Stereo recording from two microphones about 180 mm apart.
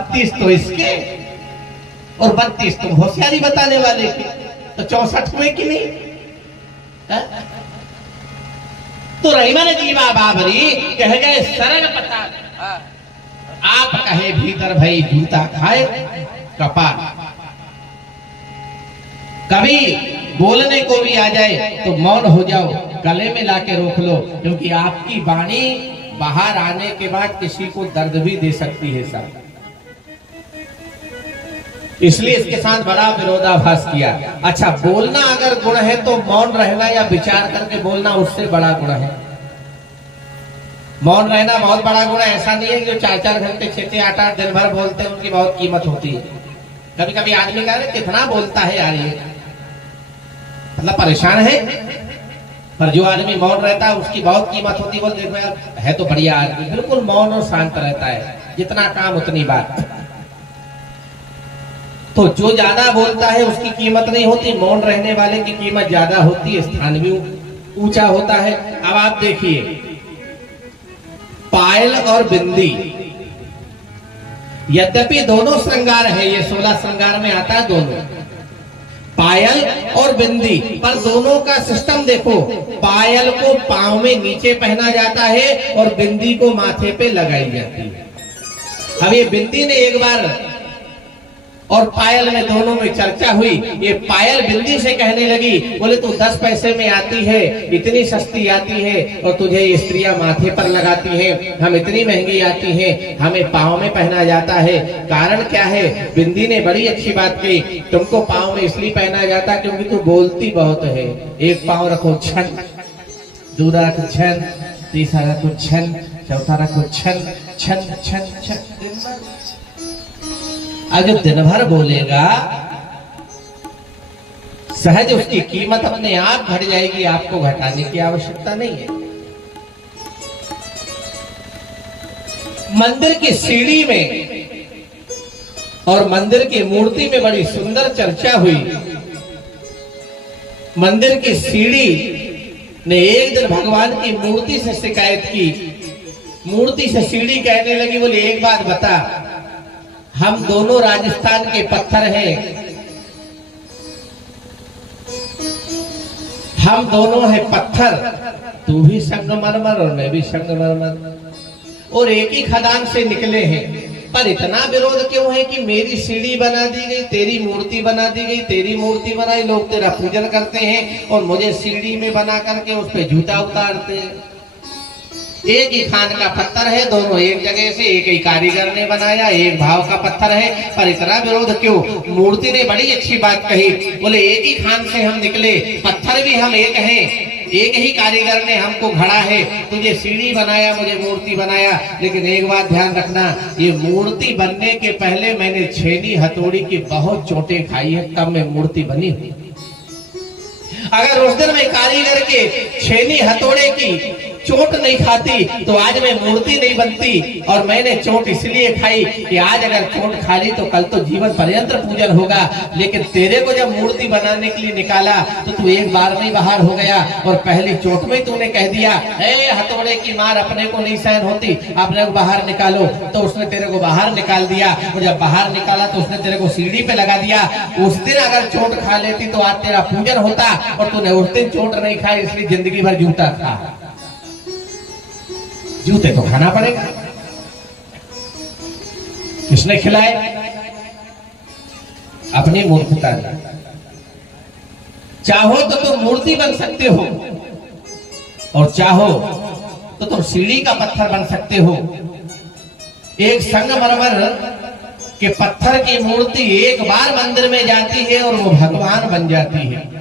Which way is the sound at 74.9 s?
30° right (ahead or behind).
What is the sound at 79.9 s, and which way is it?
Speech, 35° right (ahead or behind).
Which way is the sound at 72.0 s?
30° right (ahead or behind).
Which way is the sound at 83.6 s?
30° right (ahead or behind).